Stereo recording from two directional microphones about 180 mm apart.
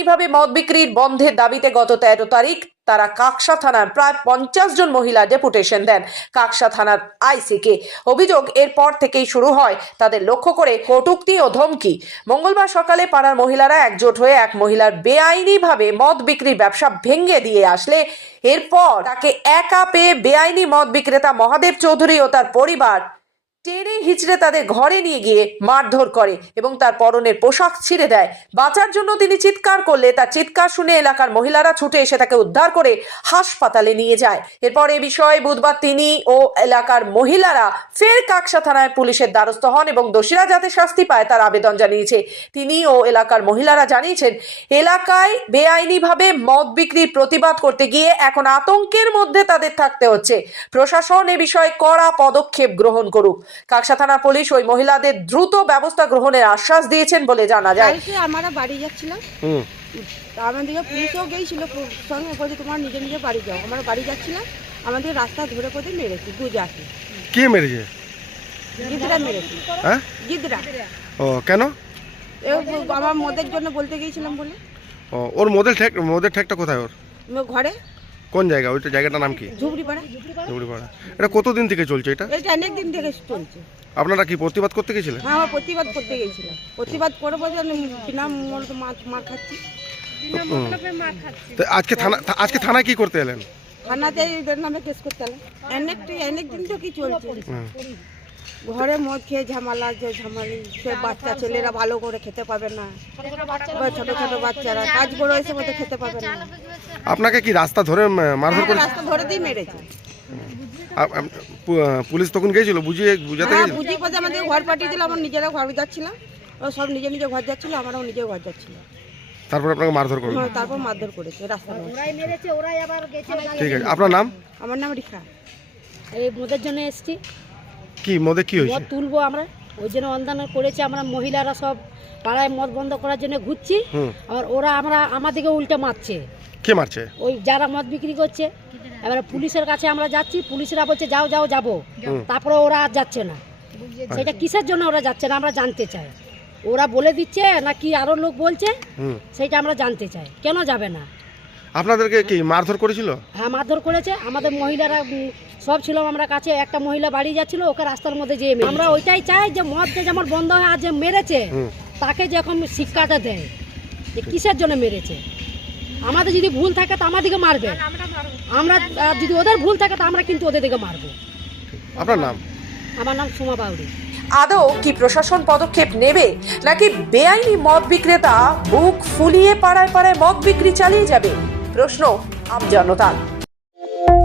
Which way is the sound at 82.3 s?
35° right (ahead or behind).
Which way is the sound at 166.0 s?
35° right (ahead or behind).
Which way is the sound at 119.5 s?
Centre (ahead or behind).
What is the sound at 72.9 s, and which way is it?
Speech, 30° right (ahead or behind).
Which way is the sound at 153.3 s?
35° right (ahead or behind).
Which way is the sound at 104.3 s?
35° right (ahead or behind).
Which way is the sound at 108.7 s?
35° right (ahead or behind).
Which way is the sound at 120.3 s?
35° right (ahead or behind).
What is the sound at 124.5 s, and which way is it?
A man's voice, 35° right (ahead or behind).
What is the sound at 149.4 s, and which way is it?
Speech, 35° right (ahead or behind).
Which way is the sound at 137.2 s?
35° right (ahead or behind).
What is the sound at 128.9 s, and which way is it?
A man's voice, 30° right (ahead or behind).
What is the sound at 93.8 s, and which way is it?
Speech, 35° right (ahead or behind).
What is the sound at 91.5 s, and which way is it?
Speech, centre (ahead or behind).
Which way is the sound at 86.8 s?
30° right (ahead or behind).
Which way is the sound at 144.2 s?
35° right (ahead or behind).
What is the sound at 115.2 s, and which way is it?
A man's voice, 30° right (ahead or behind).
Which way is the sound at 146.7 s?
35° right (ahead or behind).